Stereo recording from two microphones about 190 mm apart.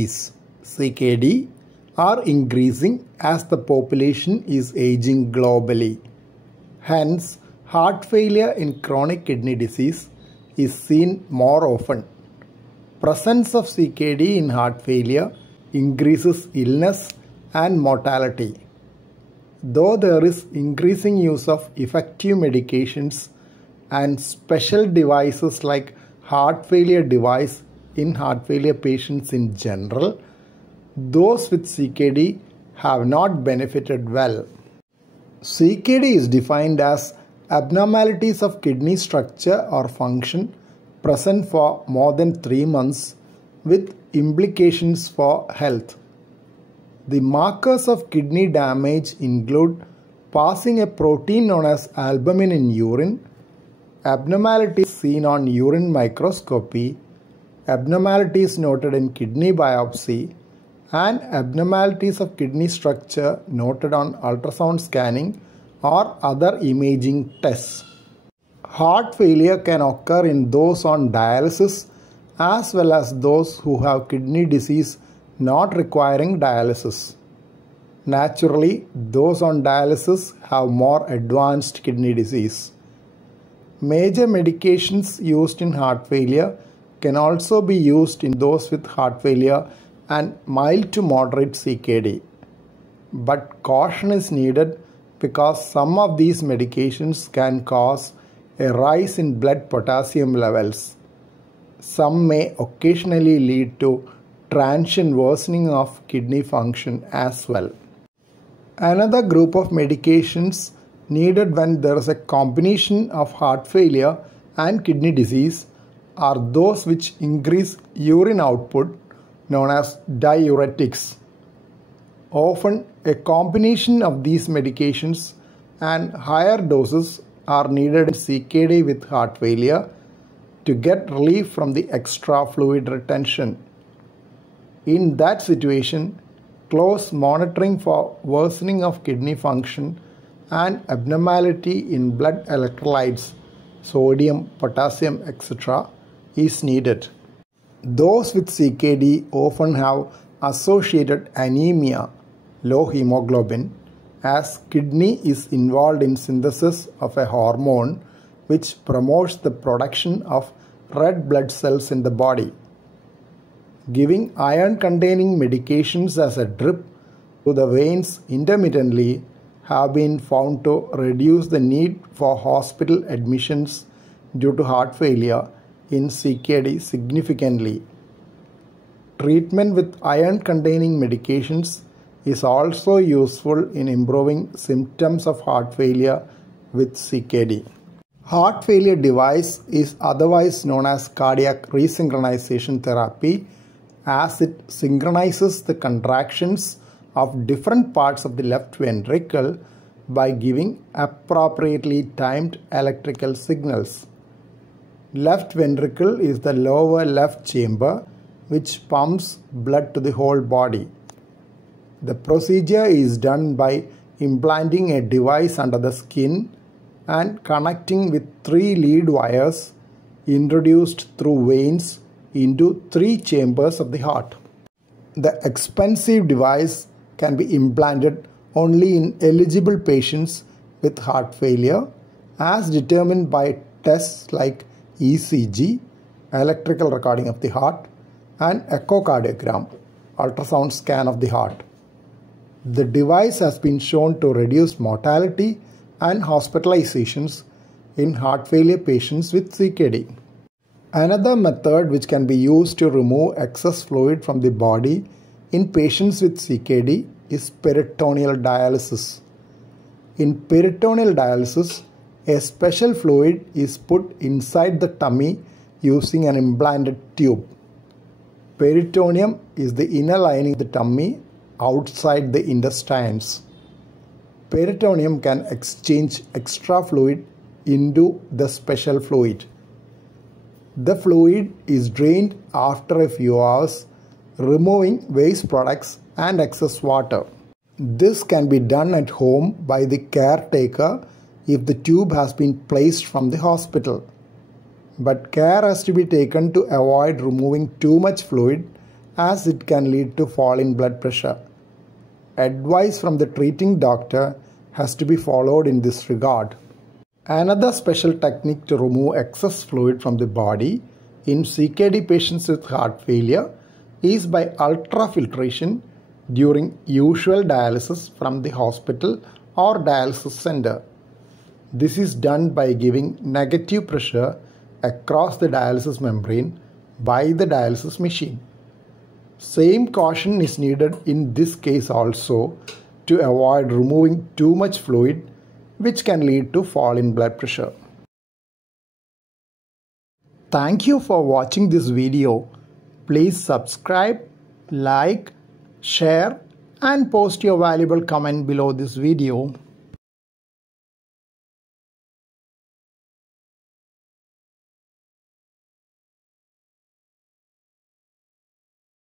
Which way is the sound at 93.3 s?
10° left (ahead or behind).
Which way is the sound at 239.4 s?
15° left (ahead or behind).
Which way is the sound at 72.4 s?
15° left (ahead or behind).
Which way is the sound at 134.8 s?
10° left (ahead or behind).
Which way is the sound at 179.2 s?
10° left (ahead or behind).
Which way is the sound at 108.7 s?
15° left (ahead or behind).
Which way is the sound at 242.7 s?
20° left (ahead or behind).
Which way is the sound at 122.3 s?
10° left (ahead or behind).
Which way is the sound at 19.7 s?
15° left (ahead or behind).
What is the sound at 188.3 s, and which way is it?
Speech, 20° left (ahead or behind).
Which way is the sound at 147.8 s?
20° left (ahead or behind).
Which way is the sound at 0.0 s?
15° left (ahead or behind).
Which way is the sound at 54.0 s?
5° left (ahead or behind).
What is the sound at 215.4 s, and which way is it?
Speech, 10° left (ahead or behind).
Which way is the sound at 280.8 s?
15° left (ahead or behind).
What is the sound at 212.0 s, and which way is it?
Speech, 15° left (ahead or behind).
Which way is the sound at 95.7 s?
15° left (ahead or behind).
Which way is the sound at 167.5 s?
10° left (ahead or behind).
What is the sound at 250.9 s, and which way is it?
Speech, 20° left (ahead or behind).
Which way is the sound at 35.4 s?
20° left (ahead or behind).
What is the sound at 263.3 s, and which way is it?
Speech, 20° left (ahead or behind).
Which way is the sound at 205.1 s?
10° left (ahead or behind).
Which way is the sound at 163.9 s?
10° left (ahead or behind).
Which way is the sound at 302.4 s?
15° left (ahead or behind).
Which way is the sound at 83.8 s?
10° left (ahead or behind).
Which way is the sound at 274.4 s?
15° left (ahead or behind).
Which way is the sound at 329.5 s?
5° left (ahead or behind).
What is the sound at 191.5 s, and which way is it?
Speech, 15° left (ahead or behind).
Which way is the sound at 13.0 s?
10° left (ahead or behind).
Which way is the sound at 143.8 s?
10° left (ahead or behind).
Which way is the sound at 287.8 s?
25° left (ahead or behind).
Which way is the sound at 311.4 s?
10° left (ahead or behind).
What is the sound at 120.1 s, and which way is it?
Speech, 5° left (ahead or behind).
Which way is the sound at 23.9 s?
10° left (ahead or behind).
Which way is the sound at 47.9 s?
15° left (ahead or behind).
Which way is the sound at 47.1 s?
15° left (ahead or behind).